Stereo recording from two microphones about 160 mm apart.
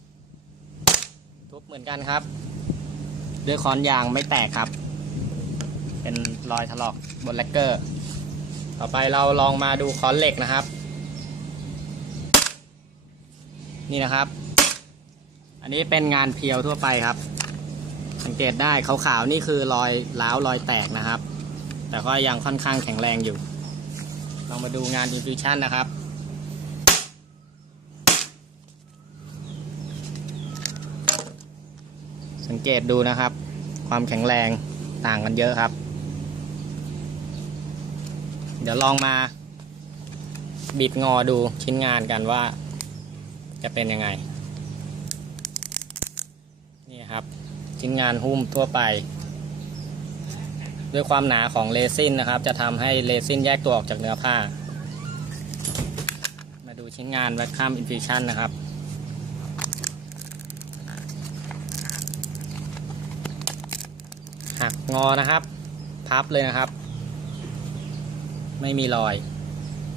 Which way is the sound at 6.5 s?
15° right (ahead or behind).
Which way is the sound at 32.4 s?
25° right (ahead or behind).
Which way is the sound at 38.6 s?
20° right (ahead or behind).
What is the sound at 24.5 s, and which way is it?
Speech, 25° right (ahead or behind).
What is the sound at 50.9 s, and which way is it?
Speech, 30° right (ahead or behind).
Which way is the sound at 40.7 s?
30° right (ahead or behind).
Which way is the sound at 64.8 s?
25° right (ahead or behind).